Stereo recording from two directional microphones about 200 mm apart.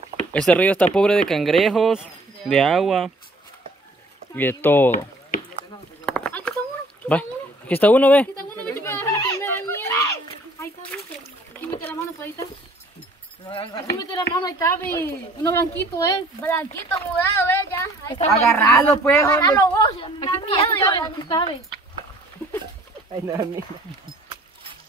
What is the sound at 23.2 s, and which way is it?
Speech, 20° right (ahead or behind).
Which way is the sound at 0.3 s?
5° left (ahead or behind).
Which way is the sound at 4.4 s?
10° left (ahead or behind).